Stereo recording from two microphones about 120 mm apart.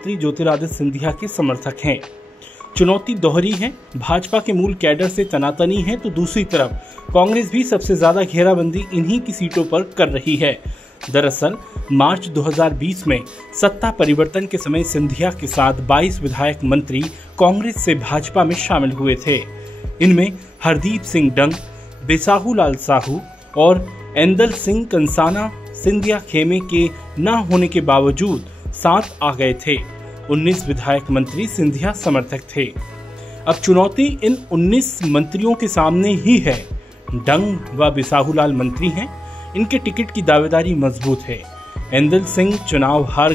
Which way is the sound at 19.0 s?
20° left (ahead or behind).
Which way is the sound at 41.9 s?
10° left (ahead or behind).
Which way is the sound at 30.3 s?
Centre (ahead or behind).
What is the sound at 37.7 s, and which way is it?
Speech, 5° left (ahead or behind).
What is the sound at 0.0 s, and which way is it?
Speech, 10° left (ahead or behind).